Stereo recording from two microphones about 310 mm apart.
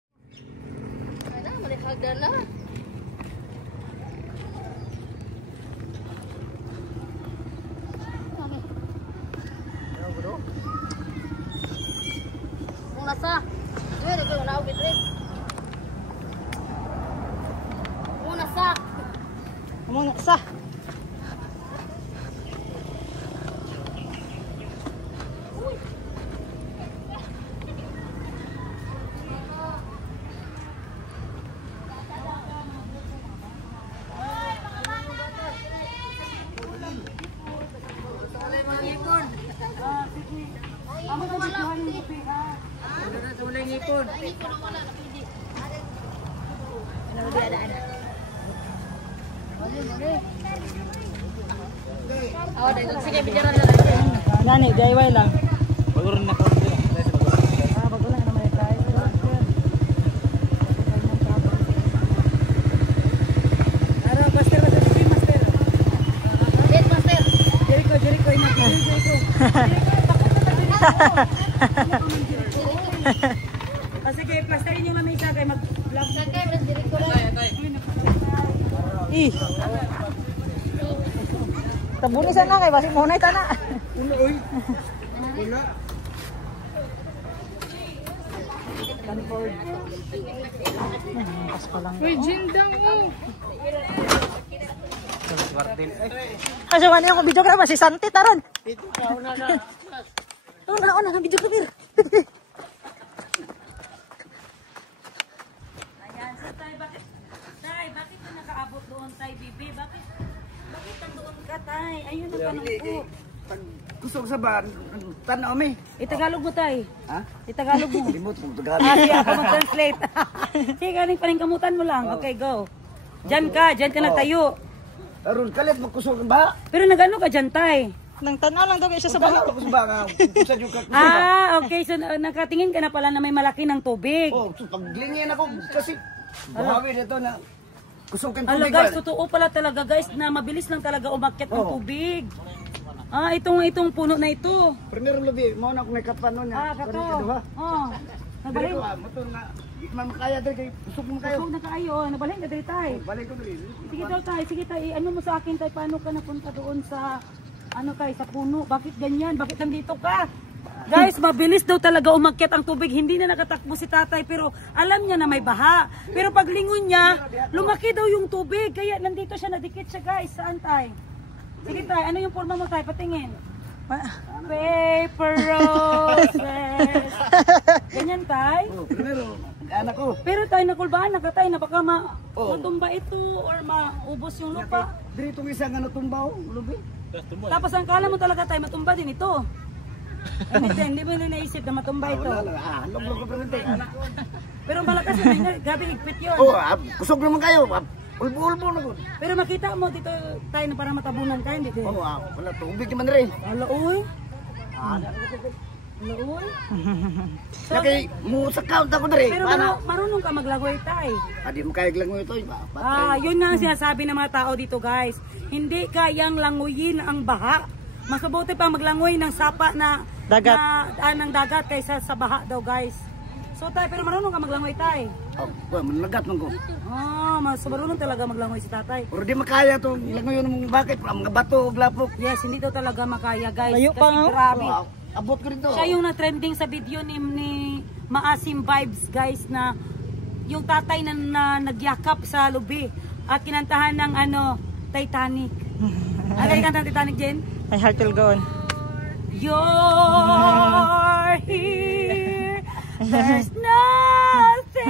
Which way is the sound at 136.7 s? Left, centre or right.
Centre.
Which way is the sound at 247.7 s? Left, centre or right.
Right.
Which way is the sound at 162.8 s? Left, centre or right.
Centre.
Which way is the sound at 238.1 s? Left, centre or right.
Centre.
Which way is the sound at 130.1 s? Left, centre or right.
Left.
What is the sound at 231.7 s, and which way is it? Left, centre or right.
Speech, centre.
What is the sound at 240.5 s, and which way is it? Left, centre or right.
Speech, centre.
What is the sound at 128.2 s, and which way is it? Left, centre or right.
Speech, centre.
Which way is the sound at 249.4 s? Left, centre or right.
Centre.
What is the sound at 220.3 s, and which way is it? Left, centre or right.
Speech, right.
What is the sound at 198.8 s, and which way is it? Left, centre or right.
Speech, right.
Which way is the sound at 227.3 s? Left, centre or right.
Centre.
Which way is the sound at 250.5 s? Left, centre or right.
Right.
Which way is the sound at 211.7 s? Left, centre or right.
Centre.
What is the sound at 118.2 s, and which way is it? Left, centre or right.
Speech, centre.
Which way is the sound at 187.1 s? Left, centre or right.
Centre.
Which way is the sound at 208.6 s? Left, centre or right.
Centre.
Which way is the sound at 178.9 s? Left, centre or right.
Right.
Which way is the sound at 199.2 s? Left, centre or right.
Centre.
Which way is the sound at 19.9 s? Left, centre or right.
Left.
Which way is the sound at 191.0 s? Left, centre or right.
Centre.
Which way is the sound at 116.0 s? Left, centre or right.
Centre.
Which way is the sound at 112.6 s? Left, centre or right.
Centre.